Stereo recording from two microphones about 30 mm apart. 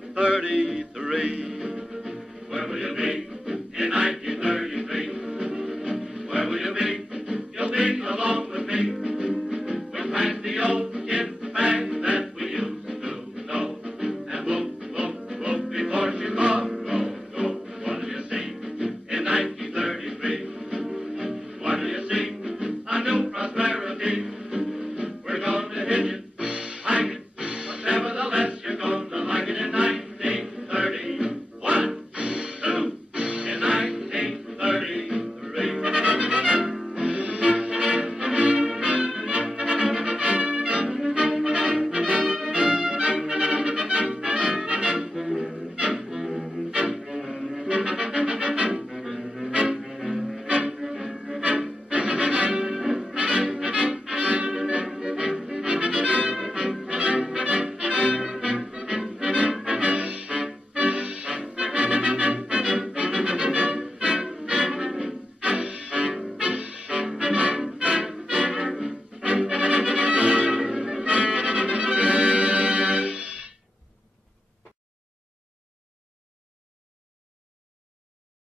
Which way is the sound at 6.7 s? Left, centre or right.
Right.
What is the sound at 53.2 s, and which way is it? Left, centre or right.
Music, right.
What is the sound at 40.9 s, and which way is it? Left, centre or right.
Music, right.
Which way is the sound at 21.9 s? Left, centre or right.
Right.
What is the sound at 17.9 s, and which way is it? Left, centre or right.
Music, right.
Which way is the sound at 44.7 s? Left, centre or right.
Right.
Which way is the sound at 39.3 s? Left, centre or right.
Right.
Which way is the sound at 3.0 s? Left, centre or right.
Right.